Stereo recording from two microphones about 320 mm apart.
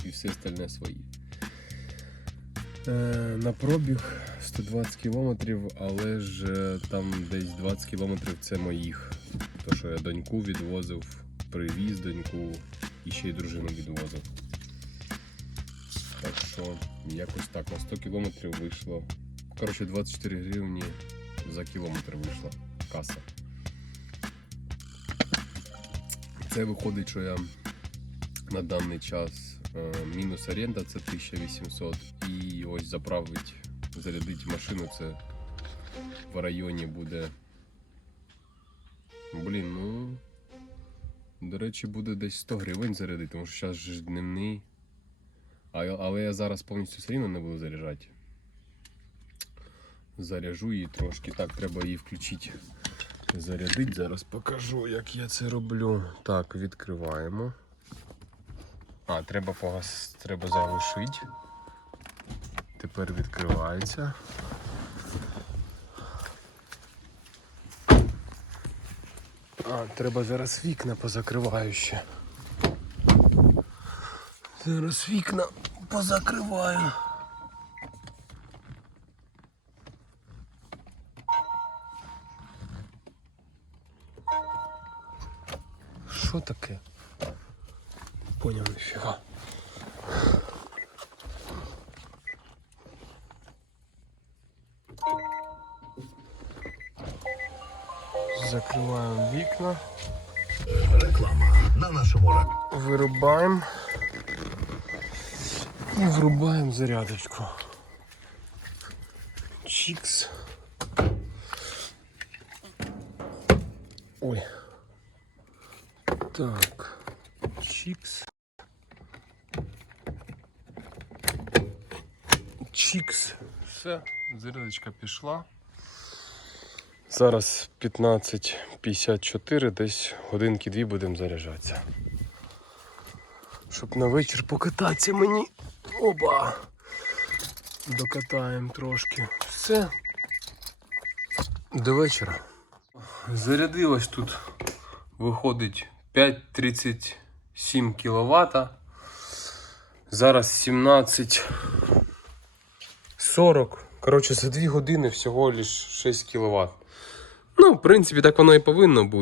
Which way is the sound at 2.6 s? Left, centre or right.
Centre.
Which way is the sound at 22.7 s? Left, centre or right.
Centre.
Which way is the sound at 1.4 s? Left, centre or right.
Centre.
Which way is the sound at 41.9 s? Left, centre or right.
Right.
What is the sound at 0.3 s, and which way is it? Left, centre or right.
Speech, centre.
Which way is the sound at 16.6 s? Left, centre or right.
Centre.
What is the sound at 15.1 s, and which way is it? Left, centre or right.
Music, centre.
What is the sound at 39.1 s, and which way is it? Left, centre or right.
Music, centre.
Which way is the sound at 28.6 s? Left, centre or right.
Centre.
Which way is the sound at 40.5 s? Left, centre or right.
Centre.